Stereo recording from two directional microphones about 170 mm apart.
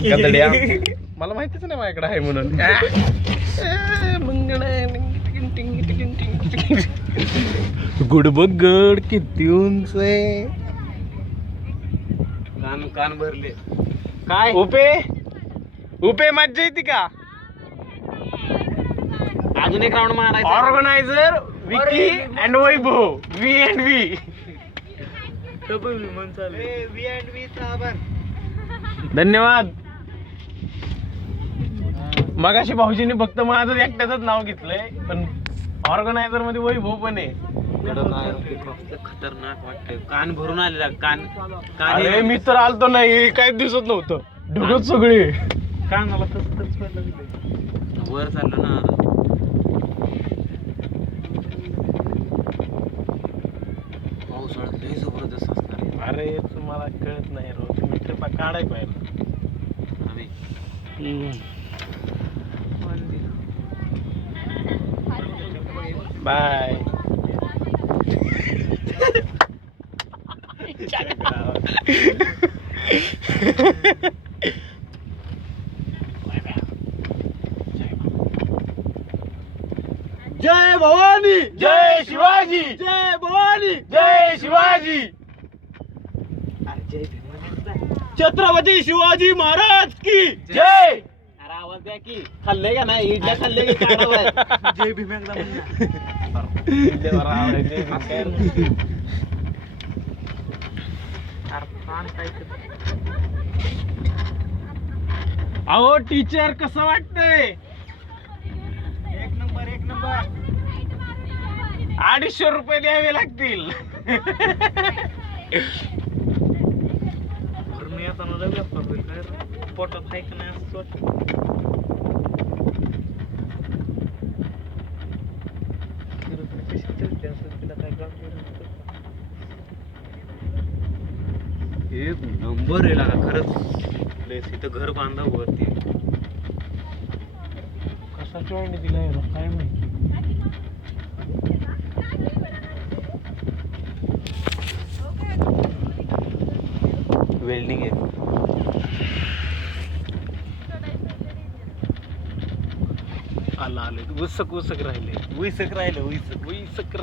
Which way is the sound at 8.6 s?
15° right (ahead or behind).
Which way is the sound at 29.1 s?
15° right (ahead or behind).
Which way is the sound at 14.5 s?
20° right (ahead or behind).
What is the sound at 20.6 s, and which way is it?
Speech, 5° right (ahead or behind).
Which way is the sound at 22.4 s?
10° right (ahead or behind).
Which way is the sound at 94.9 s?
20° right (ahead or behind).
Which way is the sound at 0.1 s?
Centre (ahead or behind).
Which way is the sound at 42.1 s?
10° right (ahead or behind).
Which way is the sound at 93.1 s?
30° right (ahead or behind).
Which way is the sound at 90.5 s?
15° right (ahead or behind).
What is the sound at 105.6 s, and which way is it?
A man's voice, 35° left (ahead or behind).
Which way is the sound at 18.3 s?
10° left (ahead or behind).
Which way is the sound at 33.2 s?
20° right (ahead or behind).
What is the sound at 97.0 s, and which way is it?
A man's voice, 5° left (ahead or behind).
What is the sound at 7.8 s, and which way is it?
Speech, 30° right (ahead or behind).